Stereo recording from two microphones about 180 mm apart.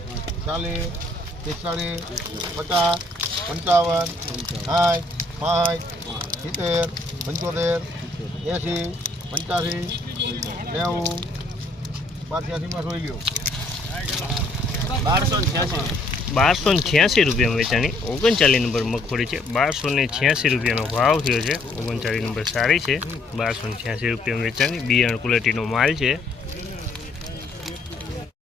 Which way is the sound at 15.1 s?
20° right (ahead or behind).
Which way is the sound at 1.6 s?
5° right (ahead or behind).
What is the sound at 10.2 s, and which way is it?
Clip-clop, 80° right.